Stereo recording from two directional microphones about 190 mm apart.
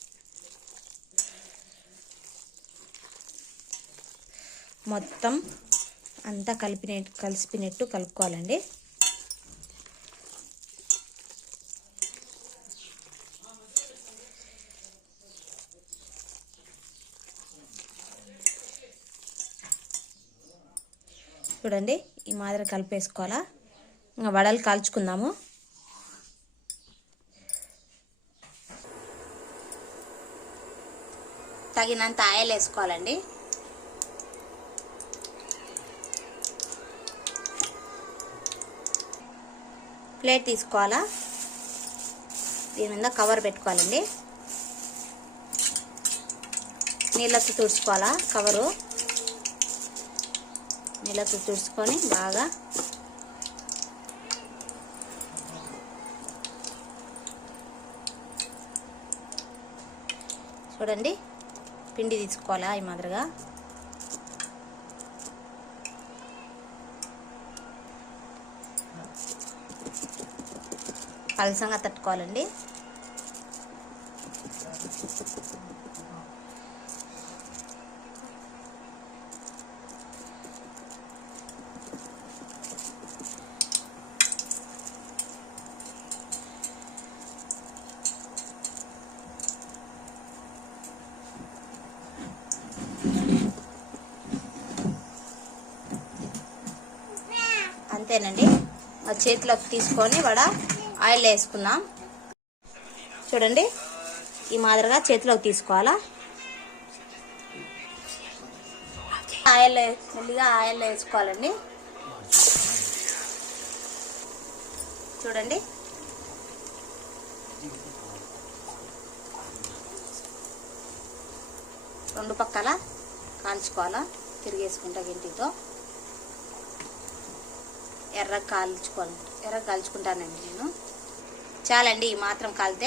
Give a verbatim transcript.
మొత్తం అంతా కలిపిన కలిసిపినట్టు కలుపుకోవాలండి. చూడండి ఈ మాదిరి కలిపేసుకోవాలా. ఇంకా వడలు కాల్చుకుందాము. తగినంత ఆయిల్ వేసుకోవాలండి. ప్లేట్ తీసుకోవాలా, దీని మీద కవర్ పెట్టుకోవాలండి. నీళ్ళతో తుడుచుకోవాలా, కవరు నీళ్ళతో తుడుచుకొని బాగా చూడండి. పిండి తీసుకోవాలా ఈ మాదిరిగా. పలసంగా తట్టుకోవాలండి. అంతేనండి. చేతిలోకి తీసుకొని వడ ఆయిల్ వేసుకుందాం. చూడండి ఈ మాదిరిగా చేతిలోకి తీసుకోవాలా. ఆయిల్ మెల్లిగా ఆయిల్ వేసుకోవాలండి. చూడండి రెండు పక్కల కాల్చుకోవాలా. తిరిగేసుకుంటా గంటితో ఎర్రగా కాల్చుకోవాలి. ఎర్రగా కాల్చుకుంటానండి నేను. చాలండి ఈ మాత్రం కాలితే.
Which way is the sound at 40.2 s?
5° right (ahead or behind).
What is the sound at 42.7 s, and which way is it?
A woman's voice, centre (ahead or behind).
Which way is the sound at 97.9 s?
10° right (ahead or behind).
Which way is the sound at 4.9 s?
5° right (ahead or behind).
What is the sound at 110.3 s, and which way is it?
A woman's voice, 25° left (ahead or behind).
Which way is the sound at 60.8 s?
Centre (ahead or behind).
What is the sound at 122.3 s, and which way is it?
A woman's voice, centre (ahead or behind).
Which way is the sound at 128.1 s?
Centre (ahead or behind).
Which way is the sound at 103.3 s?
25° left (ahead or behind).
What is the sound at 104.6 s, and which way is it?
Speech, 30° left (ahead or behind).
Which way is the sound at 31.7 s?
Centre (ahead or behind).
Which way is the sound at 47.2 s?
Centre (ahead or behind).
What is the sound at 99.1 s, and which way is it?
Speech, 10° right (ahead or behind).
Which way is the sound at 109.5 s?
25° left (ahead or behind).